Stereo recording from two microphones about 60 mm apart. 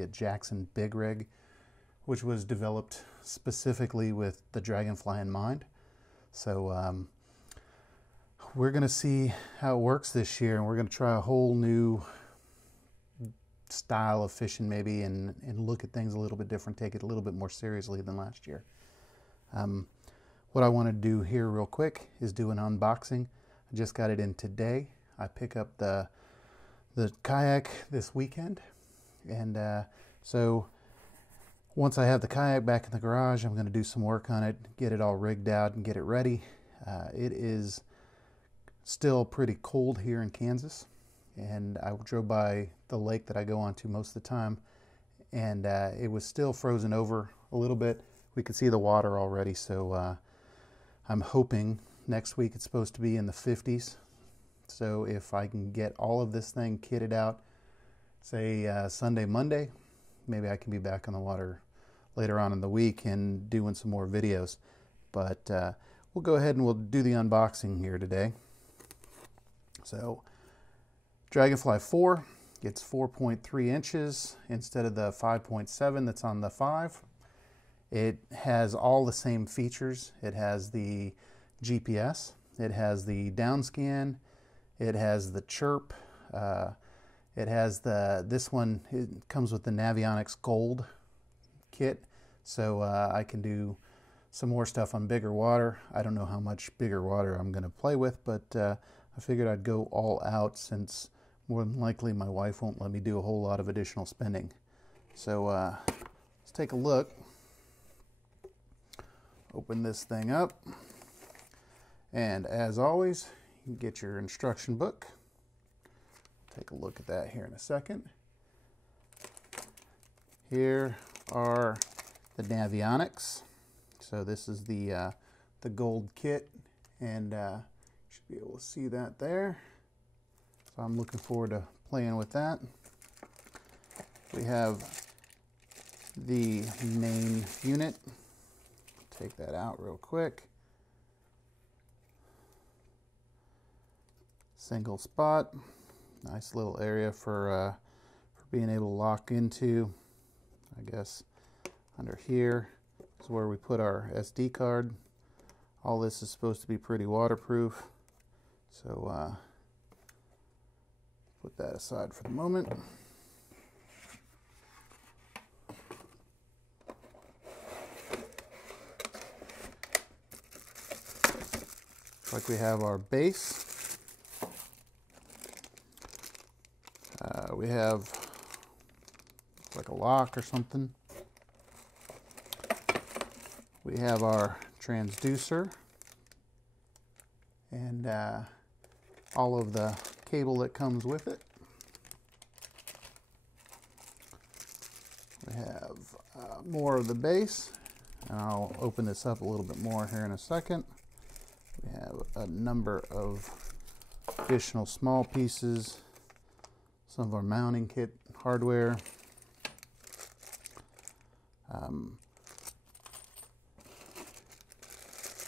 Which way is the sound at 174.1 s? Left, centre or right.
Centre.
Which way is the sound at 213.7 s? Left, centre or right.
Centre.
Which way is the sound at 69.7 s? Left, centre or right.
Centre.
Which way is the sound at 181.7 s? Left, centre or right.
Centre.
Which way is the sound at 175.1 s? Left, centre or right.
Centre.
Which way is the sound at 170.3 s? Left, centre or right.
Centre.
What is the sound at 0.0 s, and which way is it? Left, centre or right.
Speech, centre.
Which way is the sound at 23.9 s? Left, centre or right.
Centre.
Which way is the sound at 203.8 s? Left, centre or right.
Centre.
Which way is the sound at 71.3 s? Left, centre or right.
Centre.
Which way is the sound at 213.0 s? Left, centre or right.
Left.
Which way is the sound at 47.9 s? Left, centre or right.
Centre.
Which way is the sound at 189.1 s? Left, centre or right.
Centre.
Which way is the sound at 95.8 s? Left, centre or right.
Centre.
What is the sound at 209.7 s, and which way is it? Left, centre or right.
Crumpling, centre.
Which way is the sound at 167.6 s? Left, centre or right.
Centre.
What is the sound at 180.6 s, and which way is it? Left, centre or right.
Shuffling cards, centre.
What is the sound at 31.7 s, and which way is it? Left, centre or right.
Speech, centre.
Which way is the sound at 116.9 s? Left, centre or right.
Centre.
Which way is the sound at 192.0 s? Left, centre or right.
Left.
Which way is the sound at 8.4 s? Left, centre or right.
Centre.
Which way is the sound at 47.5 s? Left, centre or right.
Centre.